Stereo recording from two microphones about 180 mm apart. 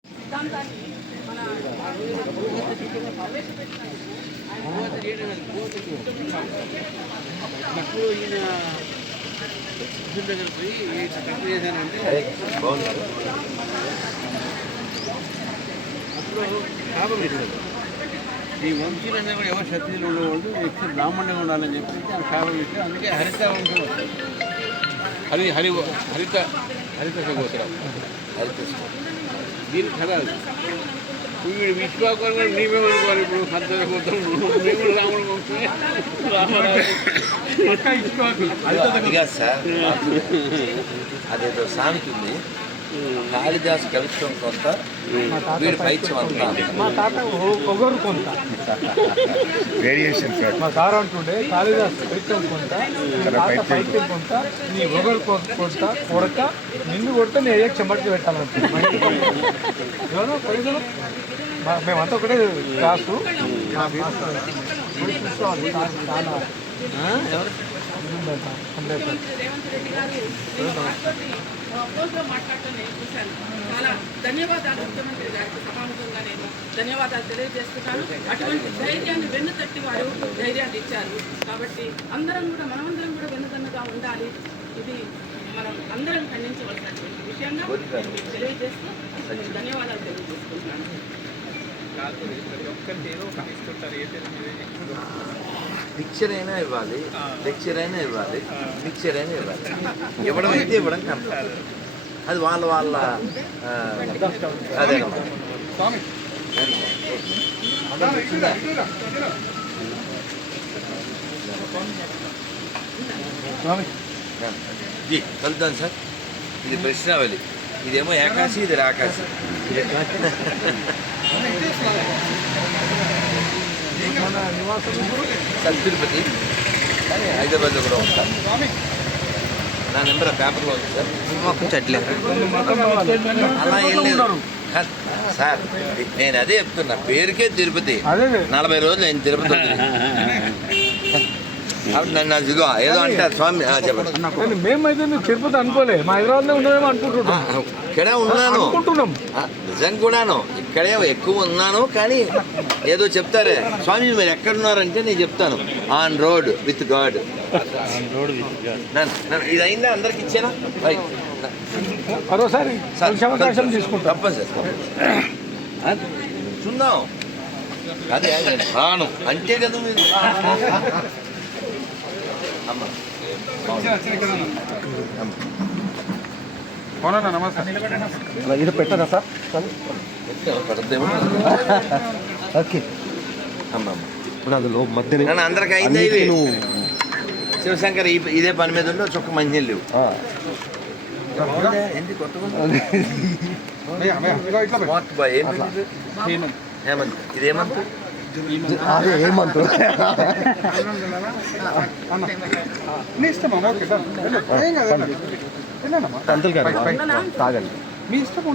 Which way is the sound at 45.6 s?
30° right (ahead or behind).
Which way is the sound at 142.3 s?
25° right (ahead or behind).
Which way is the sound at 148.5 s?
Centre (ahead or behind).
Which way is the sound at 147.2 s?
30° right (ahead or behind).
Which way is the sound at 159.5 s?
40° right (ahead or behind).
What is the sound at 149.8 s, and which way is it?
A man's voice, 30° right (ahead or behind).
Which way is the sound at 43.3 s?
30° right (ahead or behind).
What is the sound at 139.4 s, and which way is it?
A man's voice, 70° right (ahead or behind).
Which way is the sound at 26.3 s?
70° right (ahead or behind).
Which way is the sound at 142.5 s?
Centre (ahead or behind).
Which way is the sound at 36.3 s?
60° right (ahead or behind).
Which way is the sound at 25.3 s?
35° right (ahead or behind).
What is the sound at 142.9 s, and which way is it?
A man's voice, 20° right (ahead or behind).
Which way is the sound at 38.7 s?
35° right (ahead or behind).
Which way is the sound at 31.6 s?
50° right (ahead or behind).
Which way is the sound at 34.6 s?
50° right (ahead or behind).